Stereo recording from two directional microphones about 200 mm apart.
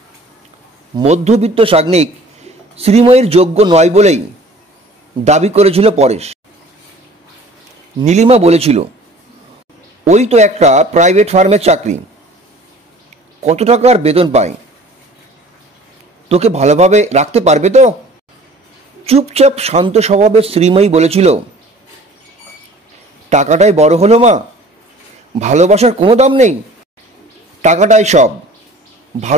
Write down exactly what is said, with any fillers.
মধ্যবিত্ত সাগ্নিক শ্রীময়ীর যোগ্য নয় বলেই দাবি করেছিল পরেশ। নীলিমা বলেছিল, ওই তো একটা প্রাইভেট ফার্মের চাকরি, কত টাকার বেতন পায়, তোকে ভালোভাবে রাখতে পারবে তো? চুপচাপ শান্ত স্বভাবের শ্রীময়ী বলেছিল, টাকাটাই বড় হলো মা, ভালোবাসার কোনো দাম নেই, টাকাটাই সব। ভালো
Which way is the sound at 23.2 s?
35° right (ahead or behind).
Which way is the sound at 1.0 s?
35° right (ahead or behind).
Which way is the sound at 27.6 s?
35° right (ahead or behind).